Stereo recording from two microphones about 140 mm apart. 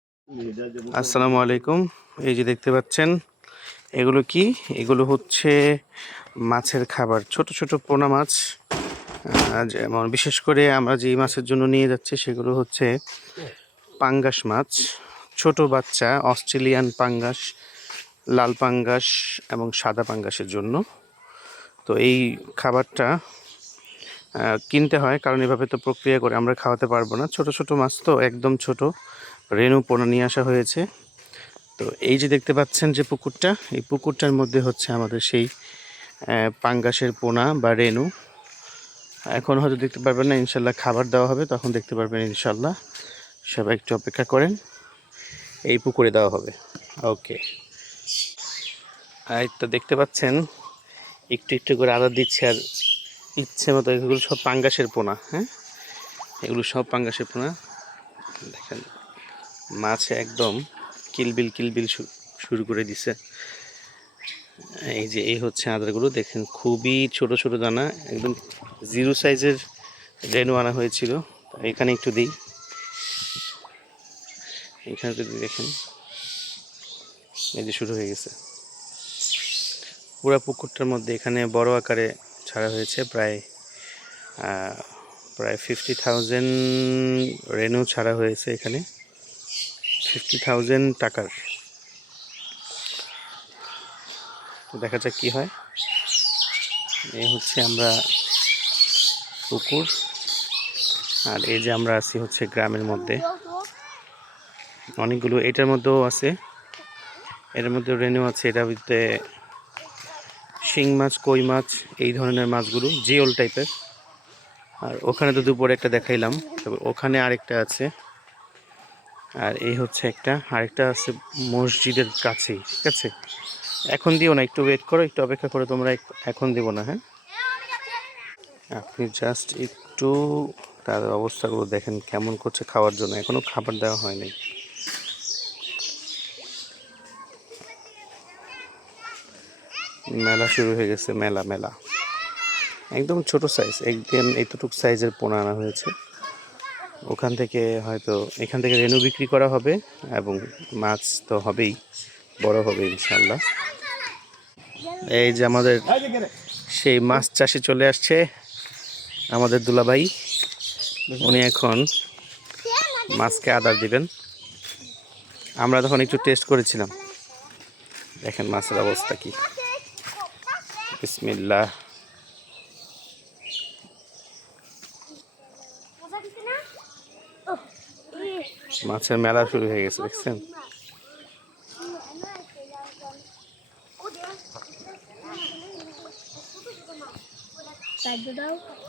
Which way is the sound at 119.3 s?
10° right (ahead or behind).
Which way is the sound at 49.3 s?
5° right (ahead or behind).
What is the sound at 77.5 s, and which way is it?
Speech, centre (ahead or behind).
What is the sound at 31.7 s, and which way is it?
Speech, 5° right (ahead or behind).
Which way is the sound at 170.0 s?
70° left (ahead or behind).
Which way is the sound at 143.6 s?
20° right (ahead or behind).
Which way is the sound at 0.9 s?
5° right (ahead or behind).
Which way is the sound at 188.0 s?
80° left.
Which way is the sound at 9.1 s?
30° left (ahead or behind).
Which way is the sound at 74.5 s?
Centre (ahead or behind).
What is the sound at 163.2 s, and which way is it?
Speech, 15° right (ahead or behind).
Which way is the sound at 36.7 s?
5° right (ahead or behind).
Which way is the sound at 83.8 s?
5° right (ahead or behind).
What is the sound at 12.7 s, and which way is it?
Speech, 5° right (ahead or behind).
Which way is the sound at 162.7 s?
30° left (ahead or behind).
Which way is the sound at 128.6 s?
15° right (ahead or behind).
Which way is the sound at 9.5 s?
5° left (ahead or behind).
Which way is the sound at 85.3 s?
5° right (ahead or behind).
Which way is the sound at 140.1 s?
15° right (ahead or behind).